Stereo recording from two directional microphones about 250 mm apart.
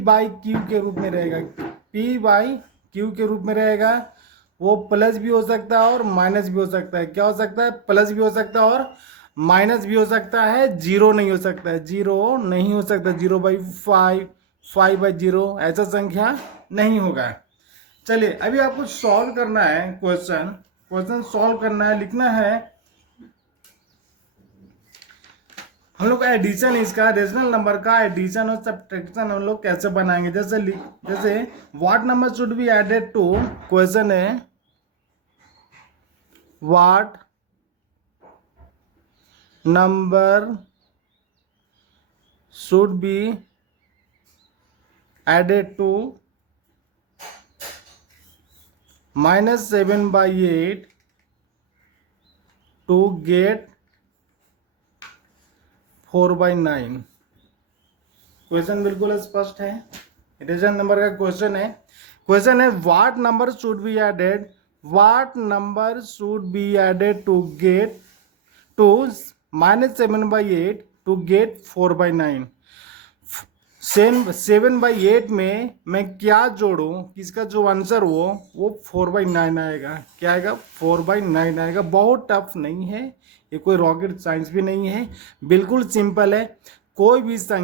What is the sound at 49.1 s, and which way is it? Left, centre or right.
Speech, right.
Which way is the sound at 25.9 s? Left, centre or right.
Right.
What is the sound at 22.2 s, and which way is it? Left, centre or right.
Speech, right.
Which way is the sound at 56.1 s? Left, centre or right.
Right.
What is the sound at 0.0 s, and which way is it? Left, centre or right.
A man's voice, right.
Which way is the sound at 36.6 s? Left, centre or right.
Right.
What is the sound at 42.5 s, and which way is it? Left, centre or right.
Speech, right.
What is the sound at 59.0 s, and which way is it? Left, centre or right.
Speech, right.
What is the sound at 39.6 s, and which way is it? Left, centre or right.
Speech, right.